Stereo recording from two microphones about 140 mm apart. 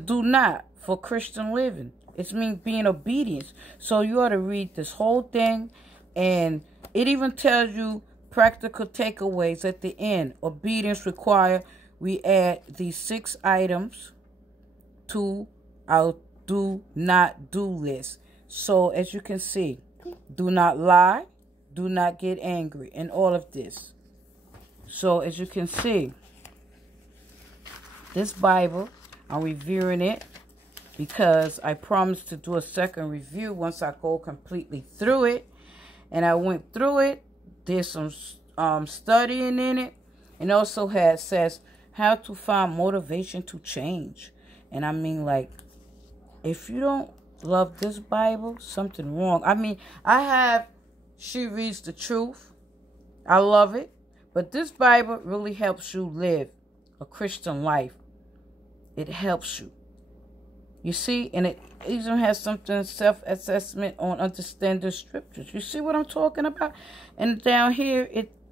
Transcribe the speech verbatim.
Do not for Christian living. It means being obedient. So you ought to read this whole thing. And it even tells you practical takeaways at the end. Obedience require we add these six items to our do not do list. So as you can see, do not lie, do not get angry, and all of this. So as you can see, this Bible, I'm reviewing it because I promised to do a second review once I go completely through it. And I went through it, did some um, studying in it, and also had says how to find motivation to change. And I mean, like, if you don't love this Bible, something wrong. I mean, I have She Reads the Truth. I love it. But this Bible really helps you live a Christian life. It helps you. You see, and it even has something self-assessment on understanding scriptures. You see what I'm talking about? And down here, it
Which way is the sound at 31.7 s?
10° left (ahead or behind).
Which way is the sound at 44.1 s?
15° left (ahead or behind).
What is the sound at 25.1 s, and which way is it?
Speech, 10° left (ahead or behind).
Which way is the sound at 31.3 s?
5° right (ahead or behind).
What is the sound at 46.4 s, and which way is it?
A woman's voice, 15° left (ahead or behind).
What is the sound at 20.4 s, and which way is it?
Speech, centre (ahead or behind).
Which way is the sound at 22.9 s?
15° right (ahead or behind).